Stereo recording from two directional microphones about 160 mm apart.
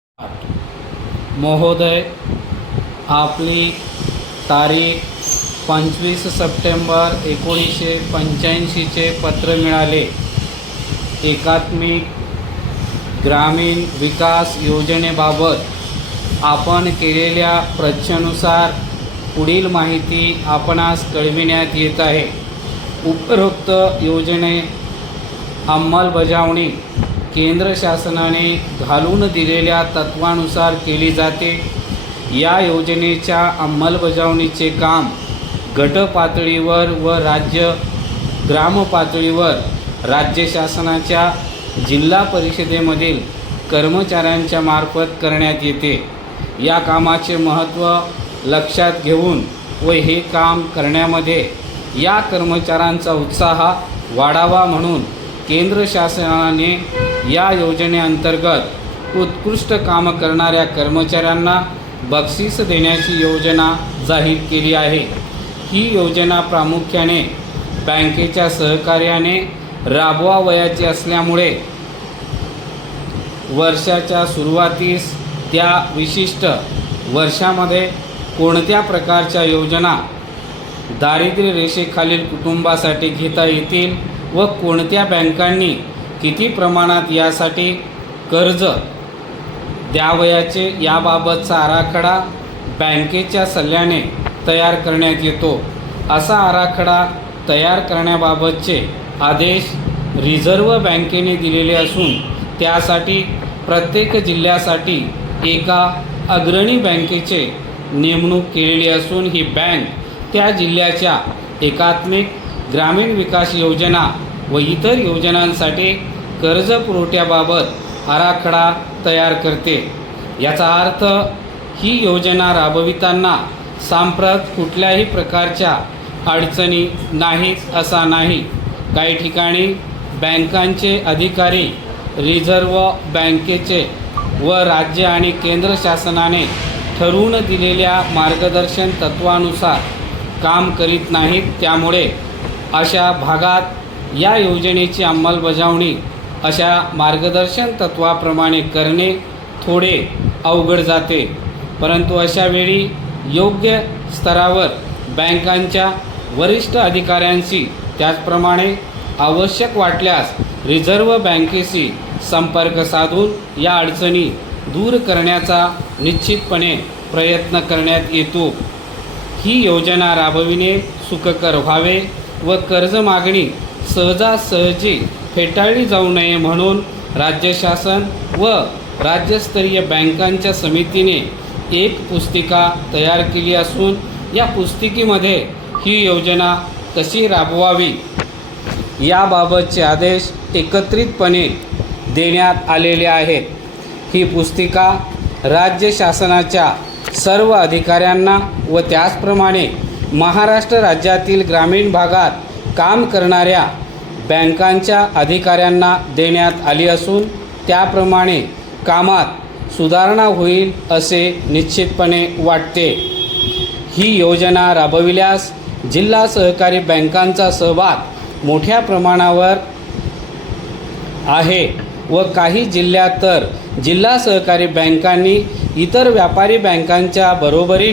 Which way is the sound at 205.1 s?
25° right (ahead or behind).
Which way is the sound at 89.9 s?
30° right (ahead or behind).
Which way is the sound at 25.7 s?
30° right (ahead or behind).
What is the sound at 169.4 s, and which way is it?
Speech, 35° right (ahead or behind).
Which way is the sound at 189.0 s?
20° right (ahead or behind).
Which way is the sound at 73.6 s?
30° right (ahead or behind).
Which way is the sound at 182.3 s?
35° right (ahead or behind).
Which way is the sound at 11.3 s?
30° right (ahead or behind).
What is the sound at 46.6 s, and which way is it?
A man's voice, 30° right (ahead or behind).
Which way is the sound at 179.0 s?
35° right (ahead or behind).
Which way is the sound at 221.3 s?
25° right (ahead or behind).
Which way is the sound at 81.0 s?
30° right (ahead or behind).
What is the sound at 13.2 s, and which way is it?
Speech, 30° right (ahead or behind).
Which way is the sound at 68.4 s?
30° right (ahead or behind).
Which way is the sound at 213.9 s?
25° right (ahead or behind).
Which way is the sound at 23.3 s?
30° right (ahead or behind).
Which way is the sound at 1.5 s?
40° right (ahead or behind).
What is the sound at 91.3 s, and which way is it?
Speech, 30° right (ahead or behind).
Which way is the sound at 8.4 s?
30° right (ahead or behind).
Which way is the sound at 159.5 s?
35° right (ahead or behind).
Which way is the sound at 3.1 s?
35° right (ahead or behind).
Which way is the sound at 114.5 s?
35° right (ahead or behind).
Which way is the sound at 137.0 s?
35° right (ahead or behind).